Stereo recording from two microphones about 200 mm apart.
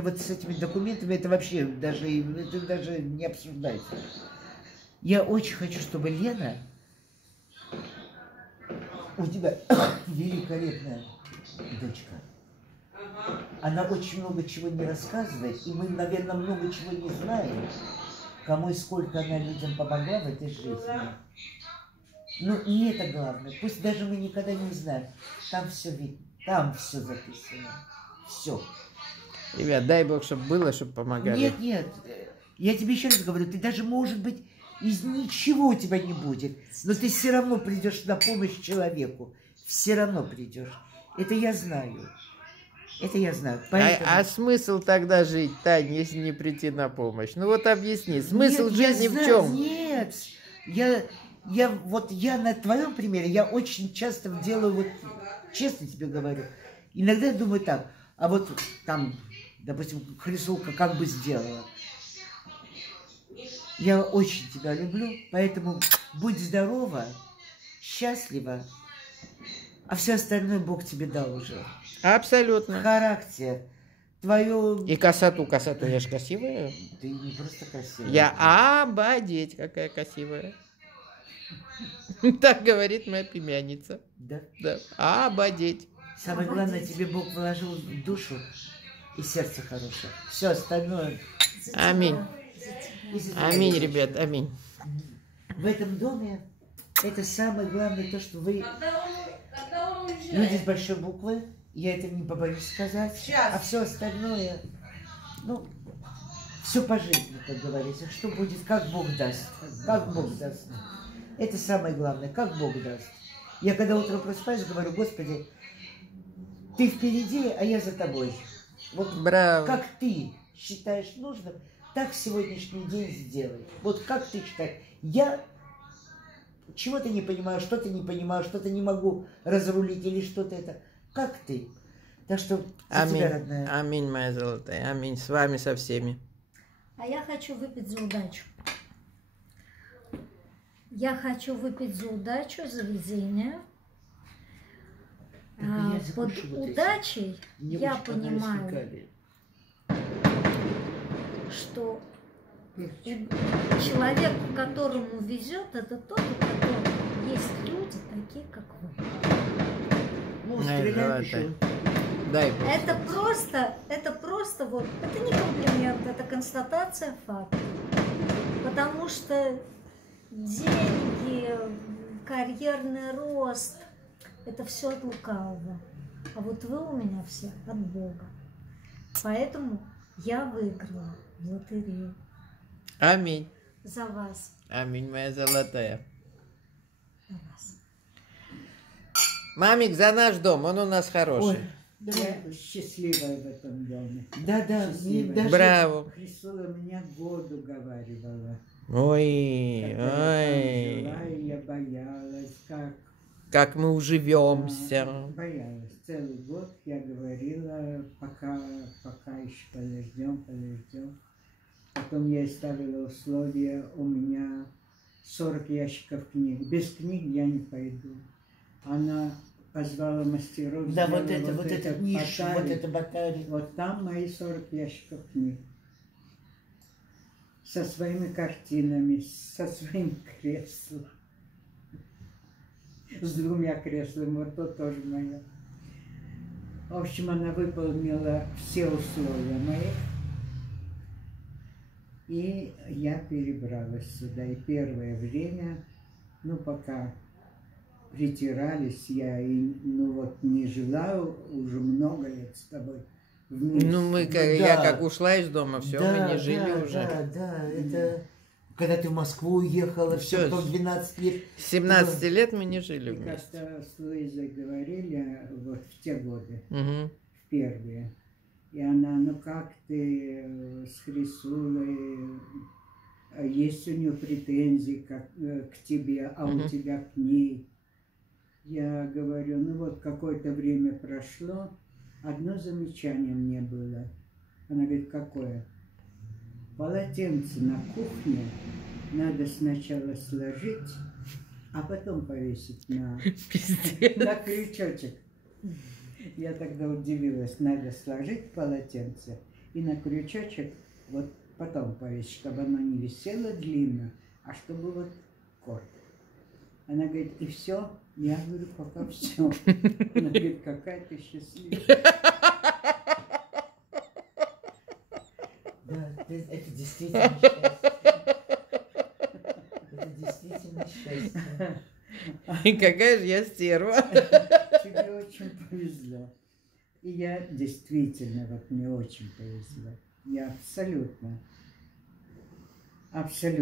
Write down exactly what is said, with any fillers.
Вот с этими документами это вообще даже, это даже не обсуждается. Я очень хочу, чтобы Лена, у тебя великолепная дочка. Она очень много чего не рассказывает, и мы, наверное, много чего не знаем, кому и сколько она людям помогла в этой жизни. Ну, и это главное. Пусть даже мы никогда не знаем. Там все видно, там все записано. Все. Ребят, дай Бог, чтобы было, чтобы помогали. Нет, нет. Я тебе еще раз говорю, ты даже, может быть, из ничего у тебя не будет. Но ты все равно придешь на помощь человеку. Все равно придешь. Это я знаю. Это я знаю. Поэтому... А, а смысл тогда жить, Тань, если не прийти на помощь? Ну вот объясни. Смысл нет, жизни в чем? Нет. Я, я, вот я на твоем примере, я очень часто делаю, вот честно тебе говорю, иногда я думаю так, а вот там, допустим, Хрисулка как бы сделала. Я очень тебя люблю, поэтому будь здорова, счастлива, а все остальное Бог тебе дал уже. Абсолютно. Характер, твою... И красоту, красоту, я же красивая. Ты не просто красивая. Я обалдеть, какая красивая. Так говорит моя племянница. Да? Да. Обалдеть. Самое главное, тебе Бог вложил в душу и сердце хорошее. Все остальное... Аминь. Аминь, ребят, аминь. В этом доме это самое главное, то, что вы люди с большой буквы, я это не побоюсь сказать, а все остальное, ну, все по жизни, как говорится, что будет, как Бог даст, как Бог даст. Это самое главное, как Бог даст. Я когда утром просыпаюсь, говорю, Господи, ты впереди, а я за тобой. Вот браво. Как ты считаешь нужным, так сегодняшний день сделай. Вот как ты считаешь? Я чего-то не понимаю, что-то не понимаю, что-то не могу разрулить или что-то это. Как ты? Так что аминь, тебя, родная. Аминь, моя золотая. Аминь. С вами, со всеми. А я хочу выпить за удачу. Я хочу выпить за удачу, за везение. А, под удачей я понимаю, что человек, которому везет, это тот, у которого есть люди такие, как вы. Ну, Дай это просто, это просто вот, это не комплимент, это констатация факта. Потому что деньги, карьерный рост, это все от лукавого. А вот вы у меня все от Бога. Поэтому я выиграла в лотерею. Аминь. За вас. Аминь, моя золотая. Мамик, за наш дом, он у нас хороший. Ой, да. Я счастливая в этом доме. Да-да. Браво. Христова меня год уговаривала. Ой, когда ой. Я, жила, я боялась, как... Как мы уживемся. А, боялась. Целый год я говорила, пока, пока еще подождем, подождем. Потом я ставила условия, у меня сорок ящиков книг. Без книг я не пойду. Она позвала мастеров. Да, вот это, вот, вот это, это нишу, вот это батарея. Вот там мои сорок ящиков книг. Со своими картинами, со своим креслом. С двумя креслами, вот то тоже мое. В общем, она выполнила все условия мои. И я перебралась сюда. И первое время, ну, пока притирались, я и, ну, вот не жила уже много лет с тобой вместе. Ну, мы, как, да. Я как ушла из дома, все, да, мы не жили да, уже. Да, да, это... Когда ты в Москву уехала, все, потом двенадцать лет. С семнадцати ну, лет мы не жили вместе. Как-то с Луизой говорили, вот в те годы, угу. в первые. И она, ну как ты с Хрисулой, есть у нее претензии как, к тебе, а угу. у тебя к ней. Я говорю, ну вот какое-то время прошло, одно замечание мне было. Она говорит, какое? Полотенце на кухне надо сначала сложить, а потом повесить на, на крючочек. Я тогда удивилась, надо сложить полотенце и на крючочек вот потом повесить, чтобы оно не висело длинно, а чтобы вот коротко. Она говорит, и все? Я говорю, пока все. Она говорит, какая ты счастливая. Да, это действительно счастье. Это действительно счастье. И какая же я стерва. Тебе очень повезло. И я действительно, вот мне очень повезло. Я абсолютно, абсолютно.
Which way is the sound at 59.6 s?
5° left (ahead or behind).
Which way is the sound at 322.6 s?
40° right (ahead or behind).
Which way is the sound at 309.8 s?
45° right (ahead or behind).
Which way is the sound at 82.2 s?
35° right (ahead or behind).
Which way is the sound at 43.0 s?
10° left (ahead or behind).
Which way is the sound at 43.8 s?
25° right (ahead or behind).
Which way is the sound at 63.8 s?
5° left (ahead or behind).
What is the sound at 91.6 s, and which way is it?
Speech, 30° right (ahead or behind).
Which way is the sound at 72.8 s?
5° left (ahead or behind).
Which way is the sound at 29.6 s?
30° right (ahead or behind).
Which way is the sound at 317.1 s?
40° right (ahead or behind).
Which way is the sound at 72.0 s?
35° right (ahead or behind).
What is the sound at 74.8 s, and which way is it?
Speech, 25° right (ahead or behind).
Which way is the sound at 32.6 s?
Centre (ahead or behind).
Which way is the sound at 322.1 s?
35° right (ahead or behind).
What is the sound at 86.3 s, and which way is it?
Speech, 5° left (ahead or behind).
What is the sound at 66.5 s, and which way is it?
Speech, 5° left (ahead or behind).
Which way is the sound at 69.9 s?
5° left (ahead or behind).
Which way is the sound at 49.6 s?
Centre (ahead or behind).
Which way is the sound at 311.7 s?
40° right (ahead or behind).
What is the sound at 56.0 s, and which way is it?
Speech, centre (ahead or behind).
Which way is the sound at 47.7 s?
15° right (ahead or behind).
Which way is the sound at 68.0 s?
5° left (ahead or behind).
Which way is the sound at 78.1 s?
30° right (ahead or behind).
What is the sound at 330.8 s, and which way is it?
Speech, centre (ahead or behind).